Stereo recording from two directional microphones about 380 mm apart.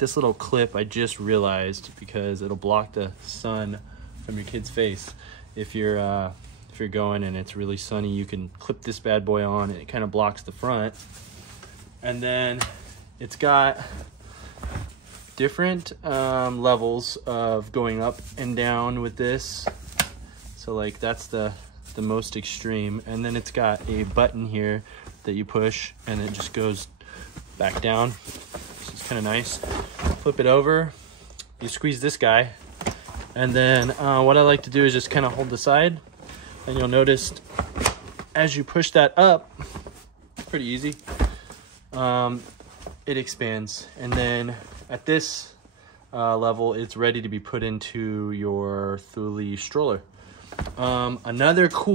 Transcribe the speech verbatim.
this little clip I just realized, because it'll block the sun from your kid's face. If you're uh, if you're going and it's really sunny, you can clip this bad boy on and it kind of blocks the front. And then it's got different um, levels of going up and down with this. So like that's the the most extreme. And then it's got a button here that you push and it just goes back down. So it's kind of nice. Flip it over, you squeeze this guy, and then uh, what I like to do is just kind of hold the side, and you'll notice as you push that up, pretty easy, um, it expands. And then at this uh, level, it's ready to be put into your Thule stroller. Um, another cool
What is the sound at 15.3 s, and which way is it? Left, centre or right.
Speech, centre.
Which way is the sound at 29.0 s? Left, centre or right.
Centre.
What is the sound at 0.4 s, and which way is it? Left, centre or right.
Speech, centre.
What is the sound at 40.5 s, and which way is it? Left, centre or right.
Speech, centre.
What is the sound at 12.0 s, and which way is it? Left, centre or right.
Speech, centre.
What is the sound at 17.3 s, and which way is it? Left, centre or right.
Speech, centre.